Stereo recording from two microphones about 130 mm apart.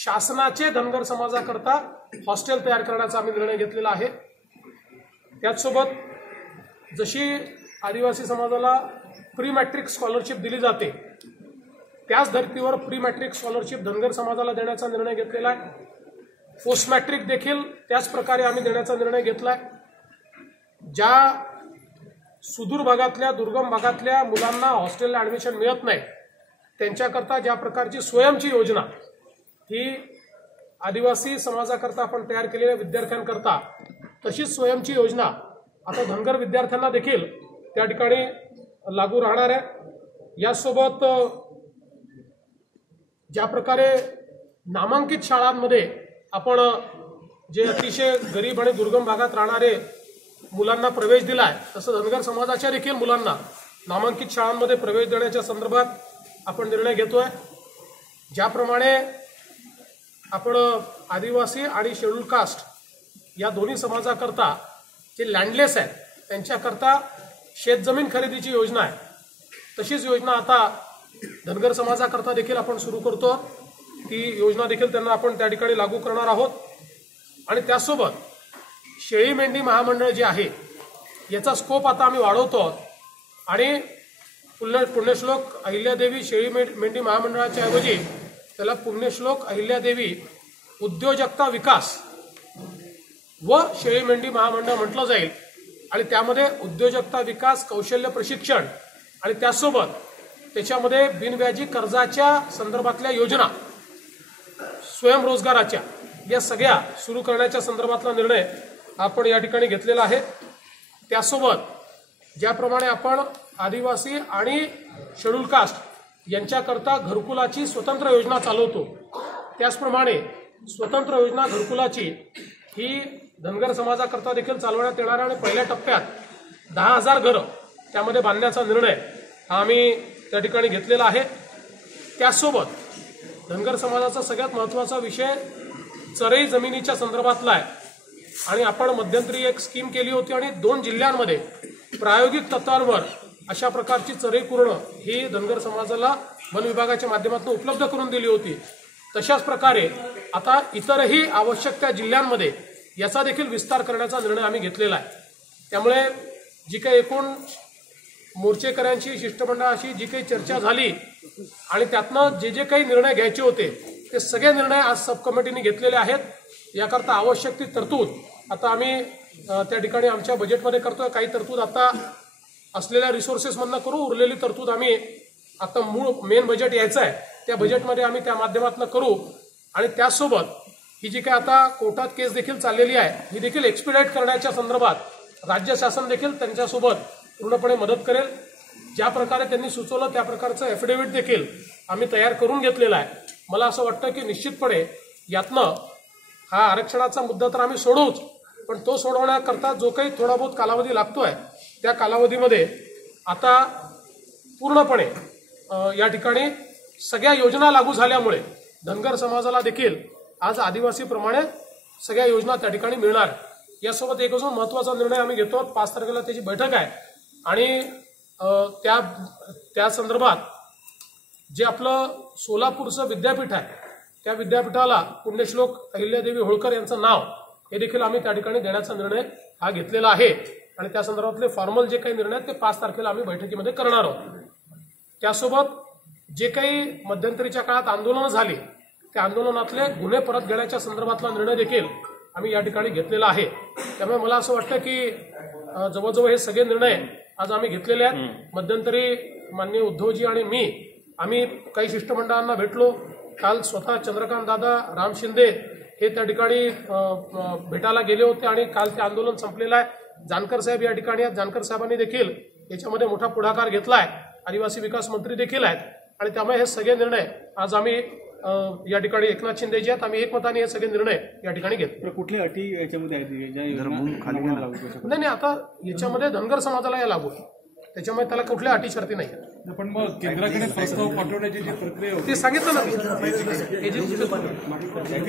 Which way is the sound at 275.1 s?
Centre (ahead or behind).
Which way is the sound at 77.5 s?
5° right (ahead or behind).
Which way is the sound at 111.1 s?
5° right (ahead or behind).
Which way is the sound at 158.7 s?
5° right (ahead or behind).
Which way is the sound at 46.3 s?
10° right (ahead or behind).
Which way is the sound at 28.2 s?
10° right (ahead or behind).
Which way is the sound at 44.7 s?
55° right (ahead or behind).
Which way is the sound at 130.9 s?
10° right (ahead or behind).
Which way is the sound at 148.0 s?
55° right (ahead or behind).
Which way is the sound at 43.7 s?
15° right (ahead or behind).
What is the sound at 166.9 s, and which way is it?
Speech, 5° right (ahead or behind).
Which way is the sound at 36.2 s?
15° right (ahead or behind).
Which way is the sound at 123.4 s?
15° right (ahead or behind).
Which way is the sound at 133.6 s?
10° right (ahead or behind).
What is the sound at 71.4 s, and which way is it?
A man's voice, 5° right (ahead or behind).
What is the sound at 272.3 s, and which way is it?
Speech, 60° right (ahead or behind).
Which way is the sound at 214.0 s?
5° right (ahead or behind).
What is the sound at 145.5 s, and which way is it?
A man's voice, 10° right (ahead or behind).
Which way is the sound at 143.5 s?
10° right (ahead or behind).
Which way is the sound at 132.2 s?
10° right (ahead or behind).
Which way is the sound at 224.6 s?
5° right (ahead or behind).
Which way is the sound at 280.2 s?
90° left.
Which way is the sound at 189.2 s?
5° right (ahead or behind).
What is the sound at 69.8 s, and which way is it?
Speech, 5° right (ahead or behind).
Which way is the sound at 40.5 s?
10° right (ahead or behind).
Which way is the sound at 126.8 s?
10° right (ahead or behind).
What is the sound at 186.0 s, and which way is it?
Speech, 5° right (ahead or behind).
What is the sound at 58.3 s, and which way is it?
Speech, 5° right (ahead or behind).